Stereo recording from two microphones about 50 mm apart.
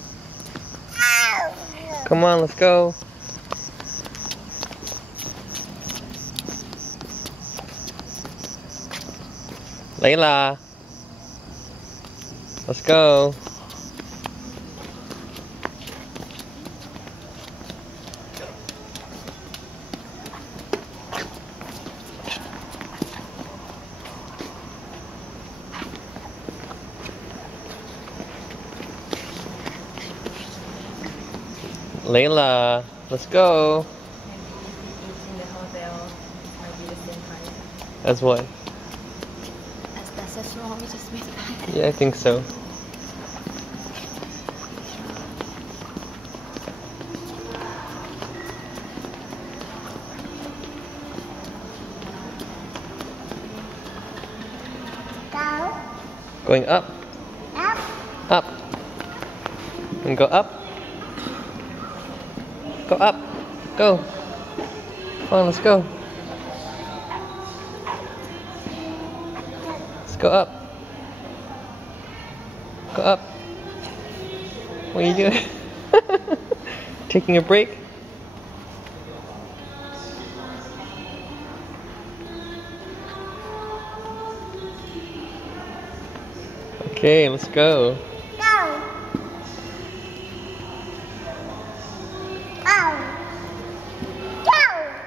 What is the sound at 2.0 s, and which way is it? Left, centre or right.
Speech, left.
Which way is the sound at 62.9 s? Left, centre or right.
Left.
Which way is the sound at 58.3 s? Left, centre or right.
Left.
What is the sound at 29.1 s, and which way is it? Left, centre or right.
Walk, centre.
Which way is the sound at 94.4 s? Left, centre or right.
Centre.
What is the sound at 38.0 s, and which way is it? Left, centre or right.
Speech, left.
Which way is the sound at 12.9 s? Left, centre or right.
Left.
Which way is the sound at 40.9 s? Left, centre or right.
Centre.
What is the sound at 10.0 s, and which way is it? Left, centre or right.
Speech, left.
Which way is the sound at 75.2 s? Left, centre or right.
Left.